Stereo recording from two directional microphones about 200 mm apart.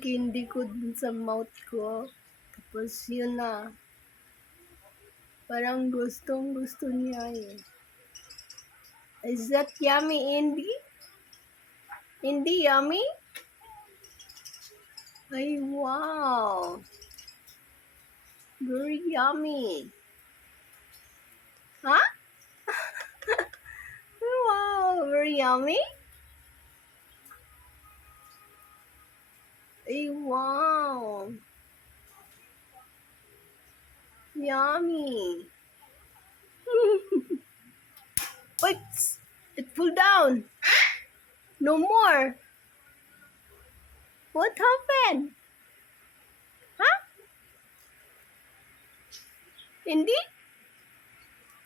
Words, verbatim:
Hindi ko dun sa mouth ko. Tapos yun na. Parang gustong gusto niya eh. Is that yummy, Indy? Indy, yummy? Ay, wow. Very yummy. Huh? Wow, very yummy. Ay, wow. Yummy. Wait, it pulled down. No more. What happened? Huh? Indy?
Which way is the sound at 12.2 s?
15° left (ahead or behind).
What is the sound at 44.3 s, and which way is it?
A child's voice, 10° left (ahead or behind).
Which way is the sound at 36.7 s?
10° left (ahead or behind).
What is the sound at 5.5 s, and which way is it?
Speech, 15° left (ahead or behind).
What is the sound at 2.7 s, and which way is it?
Speech, 15° left (ahead or behind).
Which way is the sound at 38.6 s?
10° left (ahead or behind).